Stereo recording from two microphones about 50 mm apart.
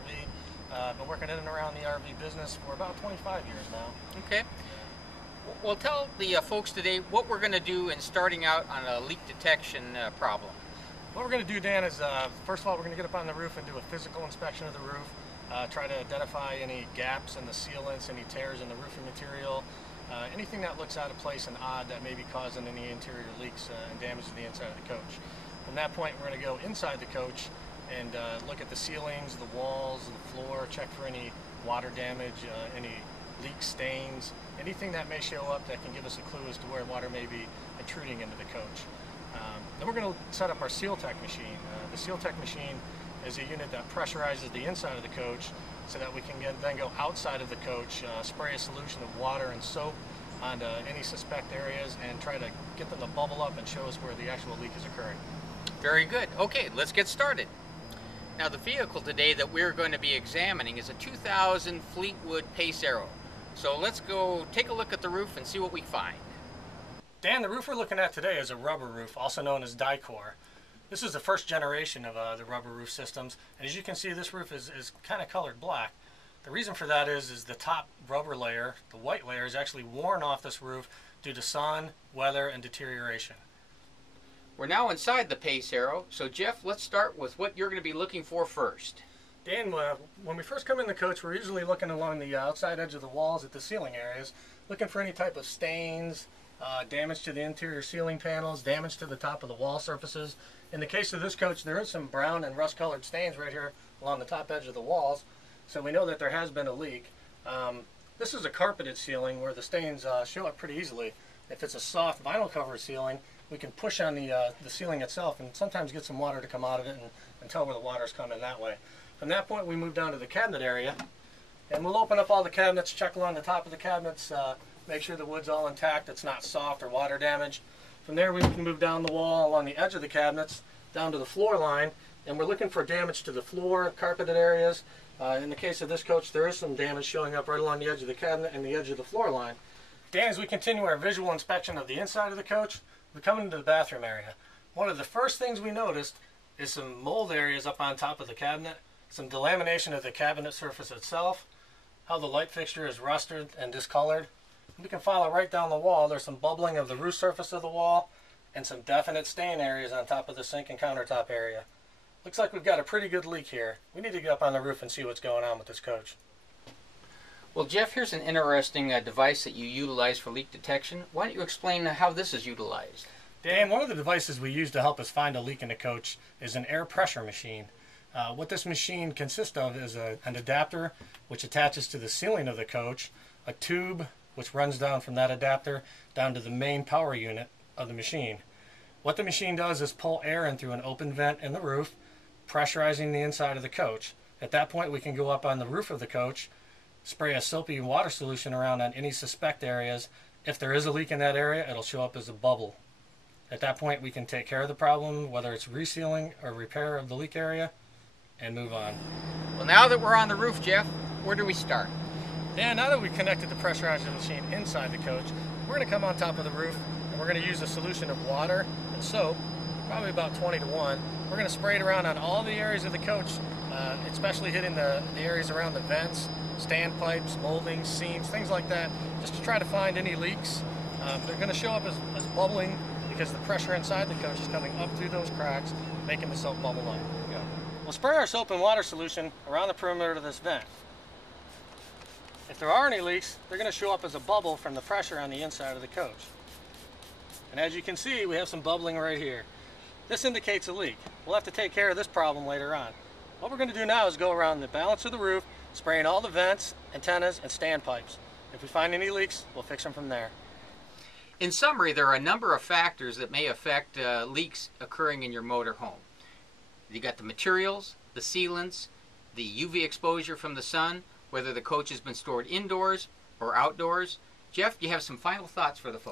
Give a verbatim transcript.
I've uh, been working in and around the R V business for about twenty-five years now. Okay. Well, tell the uh, folks today what we're going to do in starting out on a leak detection uh, problem. What we're going to do, Dan, is uh, first of all, we're going to get up on the roof and do a physical inspection of the roof. Uh, try to identify any gaps in the sealants, any tears in the roofing material, uh, anything that looks out of place and odd that may be causing any interior leaks uh, and damage to the inside of the coach. From that point, we're going to go inside the coach and uh, look at the ceilings, the walls, the floor, check for any water damage, uh, any leak stains, anything that may show up that can give us a clue as to where water may be intruding into the coach. Um, then we're going to set up our SealTech machine. Uh, the SealTech machine is a unit that pressurizes the inside of the coach so that we can get, then go outside of the coach, uh, spray a solution of water and soap onto any suspect areas and try to get them to bubble up and show us where the actual leak is occurring. Very good. Okay, let's get started. Now the vehicle today that we're going to be examining is a two thousand Fleetwood Pace Aero. So let's go take a look at the roof and see what we find. Dan, the roof we're looking at today is a rubber roof, also known as Dicor. This is the first generation of uh, the rubber roof systems, and as you can see, this roof is, is kind of colored black. The reason for that is, is the top rubber layer, the white layer, is actually worn off this roof due to sun, weather, and deterioration. We're now inside the Pace Aero, so Jeff, let's start with what you're going to be looking for first. Dan, uh, when we first come in the coach, we're usually looking along the outside edge of the walls at the ceiling areas, looking for any type of stains, uh, damage to the interior ceiling panels, damage to the top of the wall surfaces. In the case of this coach, there is some brown and rust-colored stains right here along the top edge of the walls, so we know that there has been a leak. Um, this is a carpeted ceiling where the stains uh, show up pretty easily. If it's a soft vinyl covered ceiling, we can push on the, uh, the ceiling itself and sometimes get some water to come out of it and, and tell where the water's coming that way. From that point, we move down to the cabinet area, and we'll open up all the cabinets, check along the top of the cabinets, uh, make sure the wood's all intact, it's not soft or water damaged. From there, we can move down the wall along the edge of the cabinets, down to the floor line, and we're looking for damage to the floor, carpeted areas. Uh, in the case of this coach, there is some damage showing up right along the edge of the cabinet and the edge of the floor line. Dan, as we continue our visual inspection of the inside of the coach, we come into the bathroom area. One of the first things we noticed is some mold areas up on top of the cabinet, some delamination of the cabinet surface itself, how the light fixture is rusted and discolored. We can follow right down the wall. There's some bubbling of the roof surface of the wall and some definite stain areas on top of the sink and countertop area. Looks like we've got a pretty good leak here. We need to get up on the roof and see what's going on with this coach. Well, Jeff, here's an interesting uh, device that you utilize for leak detection. Why don't you explain how this is utilized? Dan, one of the devices we use to help us find a leak in the coach is an air pressure machine. Uh, what this machine consists of is a, an adapter which attaches to the ceiling of the coach, a tube which runs down from that adapter down to the main power unit of the machine. What the machine does is pull air in through an open vent in the roof, pressurizing the inside of the coach. At that point, we can go up on the roof of the coach, spray a soapy water solution around on any suspect areas. If there is a leak in that area, it'll show up as a bubble. At that point, we can take care of the problem, whether it's resealing or repair of the leak area, and move on. Well, now that we're on the roof, Jeff, where do we start? Dan, now that we've connected the pressurizer machine inside the coach, we're going to come on top of the roof and we're going to use a solution of water and soap, probably about twenty to one. We're going to spray it around on all the areas of the coach, uh, especially hitting the, the areas around the vents, standpipes, moldings, seams, things like that, just to try to find any leaks. Um, they're going to show up as, as bubbling because the pressure inside the coach is coming up through those cracks, making the soap bubble up. We'll spray our soap and water solution around the perimeter of this vent. If there are any leaks, they're going to show up as a bubble from the pressure on the inside of the coach. And as you can see, we have some bubbling right here. This indicates a leak. We'll have to take care of this problem later on. What we're going to do now is go around the balance of the roof, spraying all the vents, antennas, and standpipes. If we find any leaks, we'll fix them from there. In summary, there are a number of factors that may affect uh, leaks occurring in your motor home. You got the materials, the sealants, the U V exposure from the sun, whether the coach has been stored indoors or outdoors. Jeff, do you have some final thoughts for the folks?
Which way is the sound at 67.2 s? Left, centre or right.
Centre.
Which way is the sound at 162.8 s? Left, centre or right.
Centre.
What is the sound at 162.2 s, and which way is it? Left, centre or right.
Speech, centre.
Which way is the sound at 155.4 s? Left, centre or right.
Centre.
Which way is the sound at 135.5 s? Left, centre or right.
Centre.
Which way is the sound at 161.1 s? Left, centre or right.
Centre.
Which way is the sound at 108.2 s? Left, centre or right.
Centre.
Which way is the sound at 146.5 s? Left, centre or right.
Centre.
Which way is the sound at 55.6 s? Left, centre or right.
Centre.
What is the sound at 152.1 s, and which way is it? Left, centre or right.
Speech, centre.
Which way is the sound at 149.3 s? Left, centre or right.
Centre.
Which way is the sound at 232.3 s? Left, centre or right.
Centre.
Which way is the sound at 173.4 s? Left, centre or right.
Centre.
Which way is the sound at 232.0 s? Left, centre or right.
Left.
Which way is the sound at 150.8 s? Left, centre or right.
Left.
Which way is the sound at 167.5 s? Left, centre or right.
Centre.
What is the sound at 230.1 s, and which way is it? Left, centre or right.
Speech, centre.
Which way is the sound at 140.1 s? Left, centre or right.
Centre.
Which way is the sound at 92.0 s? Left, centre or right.
Centre.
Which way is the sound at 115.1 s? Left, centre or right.
Centre.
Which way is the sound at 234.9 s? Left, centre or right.
Centre.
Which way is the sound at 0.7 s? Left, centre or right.
Centre.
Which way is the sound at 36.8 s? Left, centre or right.
Centre.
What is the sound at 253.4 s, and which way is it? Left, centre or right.
Speech, centre.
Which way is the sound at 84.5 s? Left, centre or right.
Centre.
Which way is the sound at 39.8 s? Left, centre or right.
Centre.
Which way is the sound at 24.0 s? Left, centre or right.
Centre.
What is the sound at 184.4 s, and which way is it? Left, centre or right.
Speech, centre.